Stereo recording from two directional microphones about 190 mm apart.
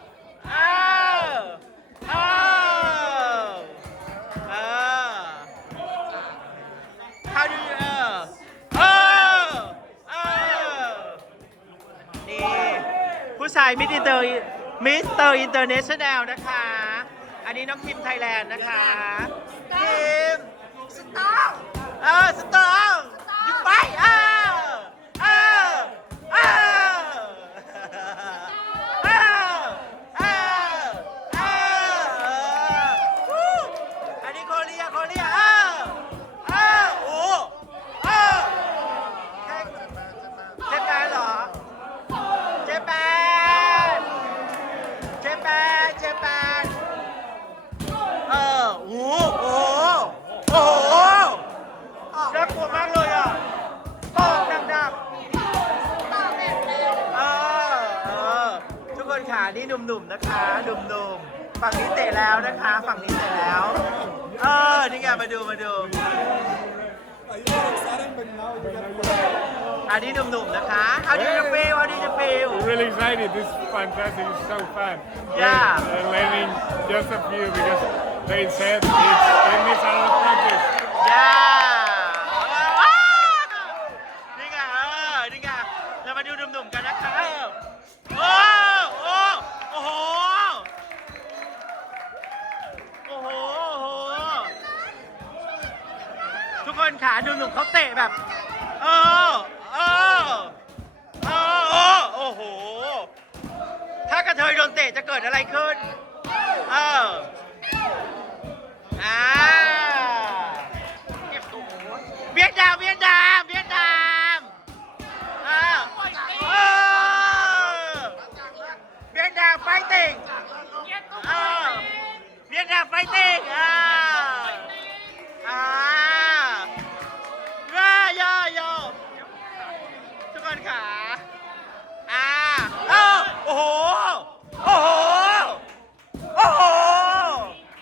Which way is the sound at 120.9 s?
Centre (ahead or behind).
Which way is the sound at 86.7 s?
5° right (ahead or behind).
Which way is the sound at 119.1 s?
15° right (ahead or behind).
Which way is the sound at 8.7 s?
Centre (ahead or behind).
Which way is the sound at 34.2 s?
Centre (ahead or behind).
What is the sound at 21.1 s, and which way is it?
Children playing, 15° right (ahead or behind).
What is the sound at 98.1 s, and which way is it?
Chatter, 20° right (ahead or behind).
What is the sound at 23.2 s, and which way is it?
Children playing, 20° left (ahead or behind).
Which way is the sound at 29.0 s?
10° right (ahead or behind).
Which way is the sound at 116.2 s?
5° right (ahead or behind).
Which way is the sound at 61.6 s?
10° right (ahead or behind).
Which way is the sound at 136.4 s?
10° right (ahead or behind).